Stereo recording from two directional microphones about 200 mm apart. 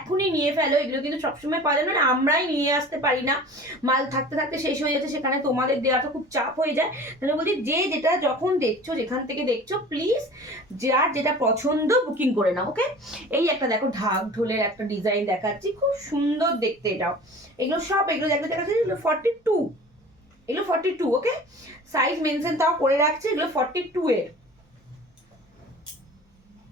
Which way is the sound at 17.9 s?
15° right (ahead or behind).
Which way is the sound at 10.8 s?
15° right (ahead or behind).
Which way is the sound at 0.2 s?
20° right (ahead or behind).